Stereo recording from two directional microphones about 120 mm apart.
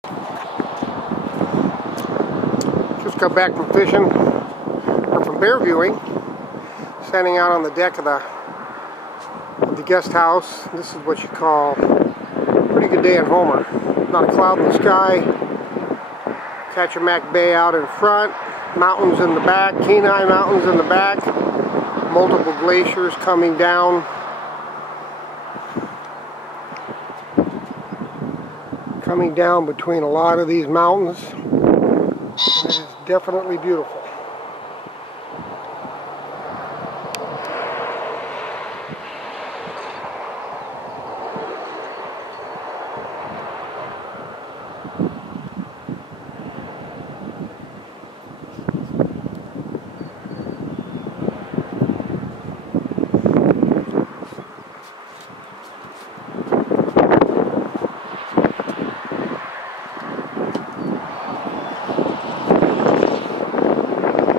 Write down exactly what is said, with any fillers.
Just got back from fishing, or from bear viewing, standing out on the deck of the, of the guest house. This is what you call a pretty good day in Homer. Not a cloud in the sky, Kachemak Bay out in front, mountains in the back, Kenai Mountains in the back, multiple glaciers coming down. Coming down between a lot of these mountains. It is definitely beautiful.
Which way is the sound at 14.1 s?
45° left (ahead or behind).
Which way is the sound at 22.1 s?
15° left (ahead or behind).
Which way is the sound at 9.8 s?
20° left (ahead or behind).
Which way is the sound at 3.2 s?
20° left (ahead or behind).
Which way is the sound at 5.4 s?
20° left (ahead or behind).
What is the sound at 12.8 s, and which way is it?
Speech, 15° left (ahead or behind).